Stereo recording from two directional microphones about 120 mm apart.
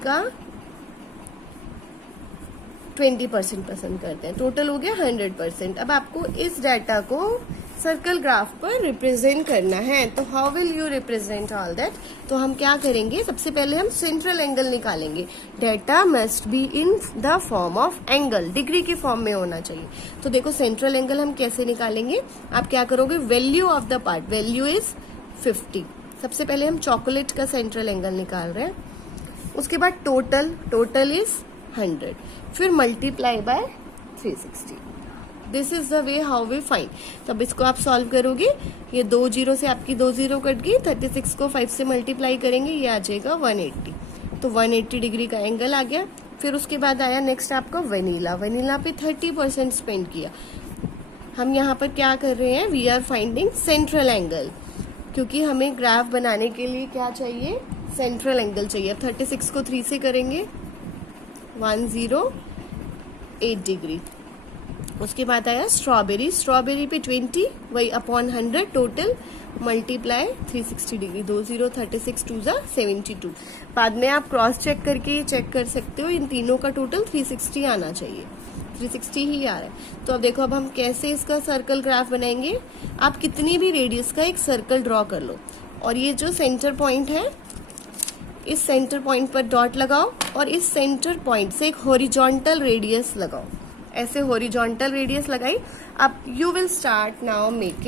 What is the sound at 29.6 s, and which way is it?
A woman's voice, 25° left (ahead or behind).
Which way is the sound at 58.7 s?
55° left (ahead or behind).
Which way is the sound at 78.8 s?
45° left (ahead or behind).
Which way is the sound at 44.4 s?
60° left (ahead or behind).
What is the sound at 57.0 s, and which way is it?
A woman's voice, 40° right (ahead or behind).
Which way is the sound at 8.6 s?
55° right (ahead or behind).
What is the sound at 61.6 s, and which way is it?
A woman's voice, 65° left (ahead or behind).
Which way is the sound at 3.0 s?
35° left (ahead or behind).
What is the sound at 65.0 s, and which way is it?
A woman's voice, 50° left (ahead or behind).